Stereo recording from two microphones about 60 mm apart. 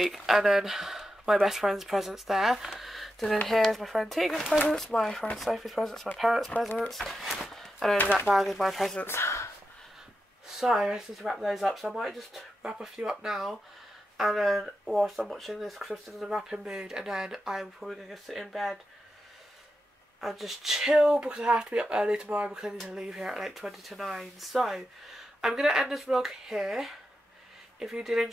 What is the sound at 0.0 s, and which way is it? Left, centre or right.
Speech, centre.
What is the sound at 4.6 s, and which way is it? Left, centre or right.
Speech, centre.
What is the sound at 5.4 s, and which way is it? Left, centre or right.
Speech, centre.